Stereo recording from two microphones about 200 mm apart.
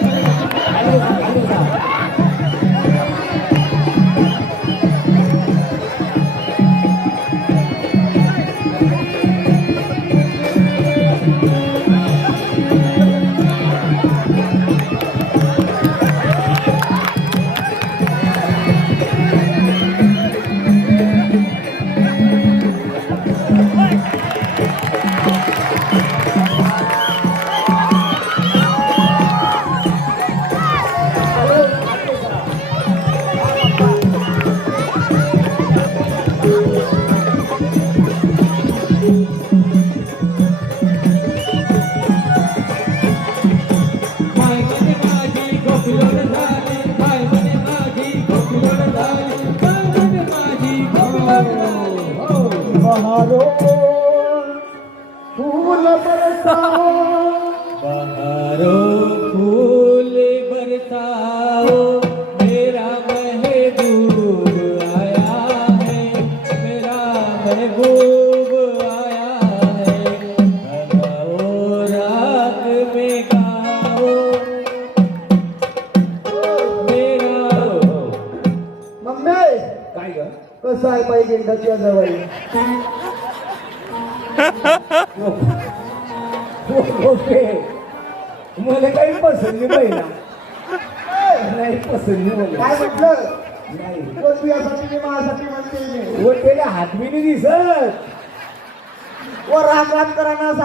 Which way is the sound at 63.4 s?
25° left (ahead or behind).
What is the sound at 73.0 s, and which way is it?
Music, 30° left (ahead or behind).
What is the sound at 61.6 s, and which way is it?
Music, 25° left (ahead or behind).